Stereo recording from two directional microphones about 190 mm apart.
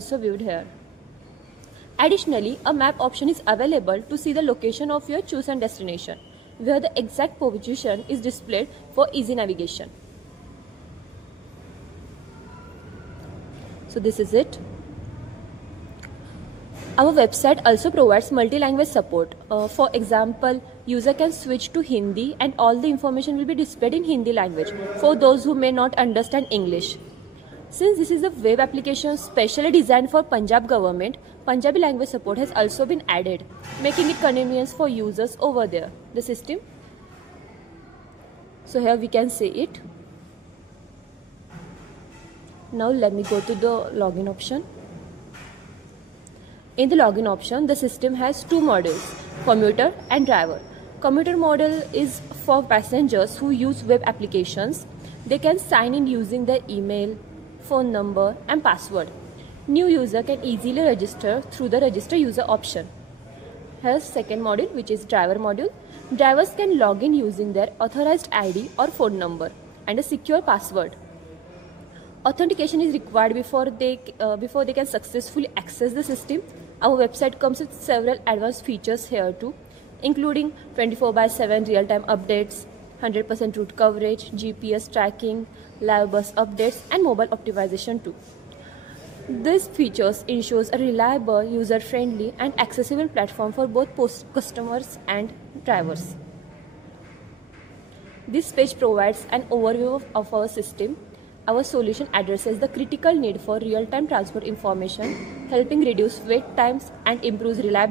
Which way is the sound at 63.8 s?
35° right (ahead or behind).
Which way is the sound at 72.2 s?
35° right (ahead or behind).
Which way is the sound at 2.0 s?
35° right (ahead or behind).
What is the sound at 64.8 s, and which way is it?
A woman's voice, 35° right (ahead or behind).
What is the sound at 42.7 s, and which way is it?
A woman's voice, 35° right (ahead or behind).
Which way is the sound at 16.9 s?
35° right (ahead or behind).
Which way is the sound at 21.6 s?
35° right (ahead or behind).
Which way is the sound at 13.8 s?
30° right (ahead or behind).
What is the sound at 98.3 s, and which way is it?
A woman's voice, 35° right (ahead or behind).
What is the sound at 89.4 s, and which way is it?
A woman's voice, 40° right (ahead or behind).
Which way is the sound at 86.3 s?
40° right (ahead or behind).